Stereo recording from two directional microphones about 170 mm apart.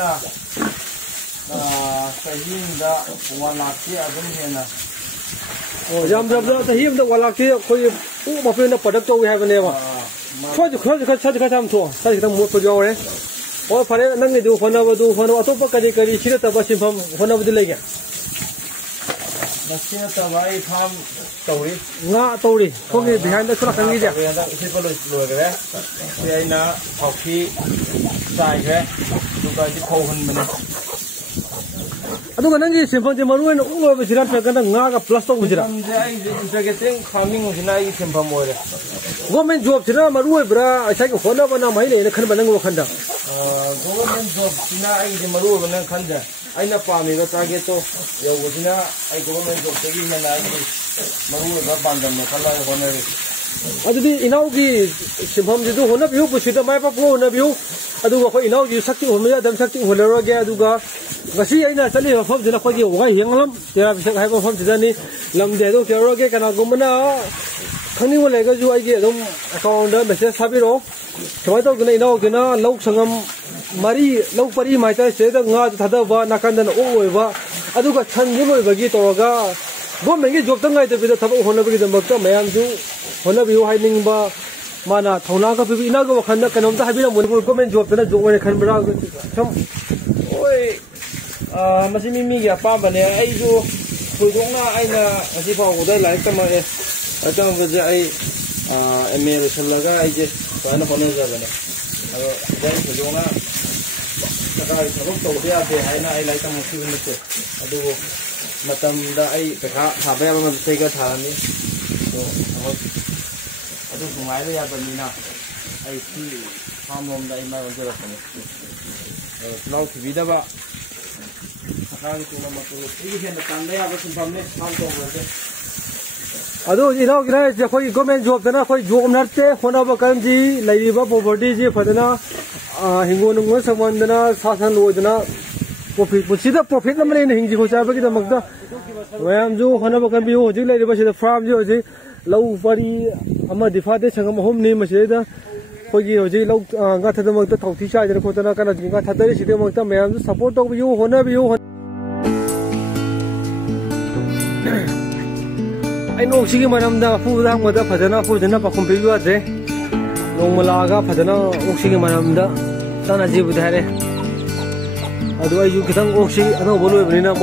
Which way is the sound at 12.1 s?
25° left (ahead or behind).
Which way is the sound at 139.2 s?
20° left (ahead or behind).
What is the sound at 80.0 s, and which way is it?
Speech, 15° right (ahead or behind).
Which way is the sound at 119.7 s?
85° right.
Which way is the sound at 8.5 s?
25° left (ahead or behind).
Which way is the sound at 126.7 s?
Centre (ahead or behind).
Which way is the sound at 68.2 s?
25° left (ahead or behind).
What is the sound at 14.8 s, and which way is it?
Speech, 35° left (ahead or behind).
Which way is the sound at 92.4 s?
30° left (ahead or behind).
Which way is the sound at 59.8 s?
10° left (ahead or behind).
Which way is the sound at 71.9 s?
Centre (ahead or behind).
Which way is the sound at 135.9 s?
5° left (ahead or behind).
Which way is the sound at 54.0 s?
30° left (ahead or behind).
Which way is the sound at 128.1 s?
15° left (ahead or behind).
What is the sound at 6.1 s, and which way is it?
Speech, 40° left (ahead or behind).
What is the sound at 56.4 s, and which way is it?
Speech, 30° left (ahead or behind).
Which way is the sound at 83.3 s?
20° right (ahead or behind).